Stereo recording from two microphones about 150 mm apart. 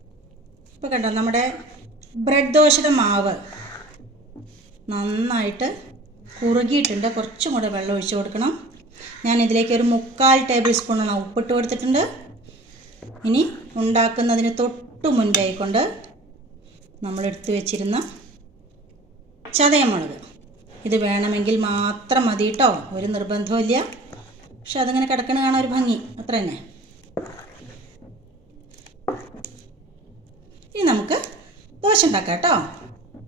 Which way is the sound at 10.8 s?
45° right (ahead or behind).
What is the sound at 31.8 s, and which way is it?
A woman's voice, 35° right (ahead or behind).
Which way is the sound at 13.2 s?
40° right (ahead or behind).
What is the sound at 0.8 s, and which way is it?
A woman's voice, 50° right (ahead or behind).